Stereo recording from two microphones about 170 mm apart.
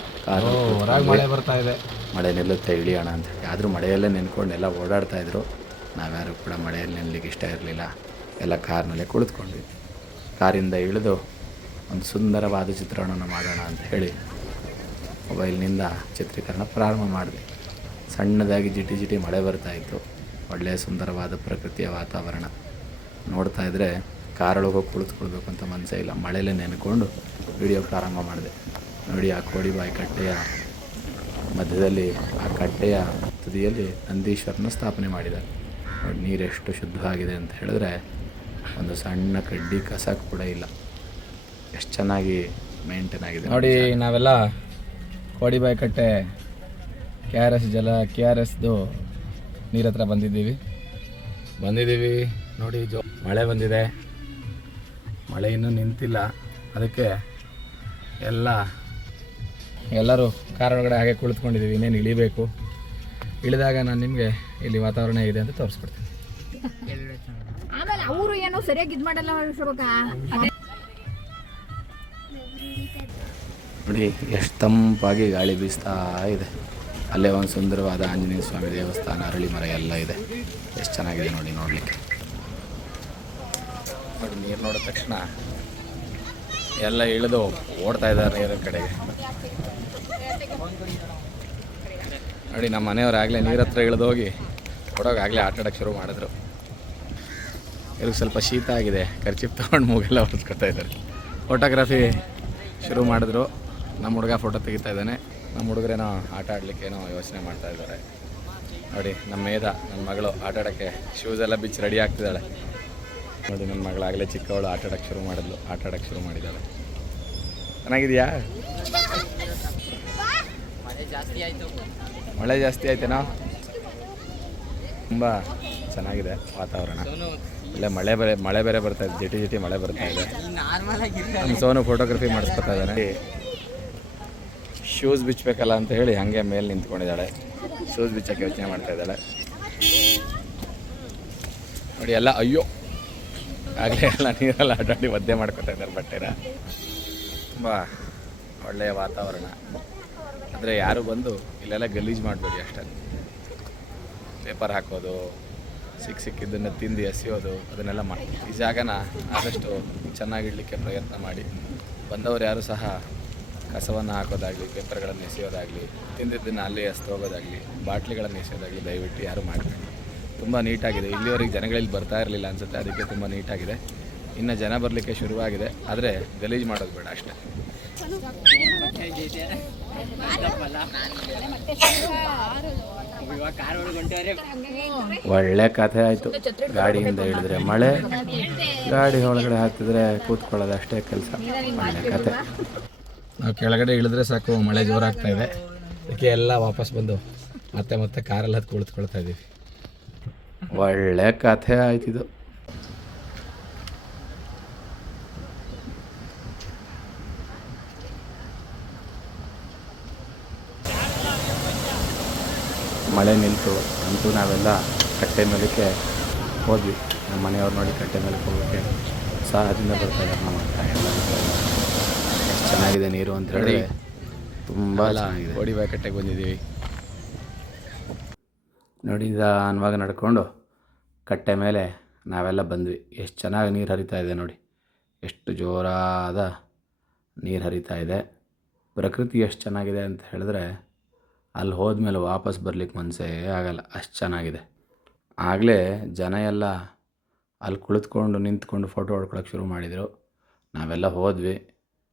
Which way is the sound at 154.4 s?
5° left (ahead or behind).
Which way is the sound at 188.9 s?
5° left (ahead or behind).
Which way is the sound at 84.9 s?
10° left (ahead or behind).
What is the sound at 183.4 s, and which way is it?
Speech, 60° left (ahead or behind).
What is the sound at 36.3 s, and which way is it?
Speech, 5° left (ahead or behind).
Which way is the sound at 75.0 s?
10° right (ahead or behind).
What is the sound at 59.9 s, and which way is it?
Speech, centre (ahead or behind).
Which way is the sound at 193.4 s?
Centre (ahead or behind).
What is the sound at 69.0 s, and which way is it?
Speech, 50° right (ahead or behind).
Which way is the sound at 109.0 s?
5° left (ahead or behind).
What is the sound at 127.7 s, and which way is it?
Speech, 10° left (ahead or behind).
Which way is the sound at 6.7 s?
Centre (ahead or behind).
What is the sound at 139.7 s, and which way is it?
Vehicle, 50° left (ahead or behind).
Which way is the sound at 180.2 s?
70° left (ahead or behind).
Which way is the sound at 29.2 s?
5° left (ahead or behind).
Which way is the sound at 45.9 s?
5° left (ahead or behind).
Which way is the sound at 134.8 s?
10° left (ahead or behind).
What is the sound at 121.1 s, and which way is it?
Speech, 25° left (ahead or behind).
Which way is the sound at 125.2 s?
10° left (ahead or behind).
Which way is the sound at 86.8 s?
5° left (ahead or behind).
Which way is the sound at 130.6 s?
90° left.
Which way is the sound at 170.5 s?
10° left (ahead or behind).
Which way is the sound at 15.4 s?
5° left (ahead or behind).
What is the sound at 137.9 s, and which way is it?
Speech, 10° left (ahead or behind).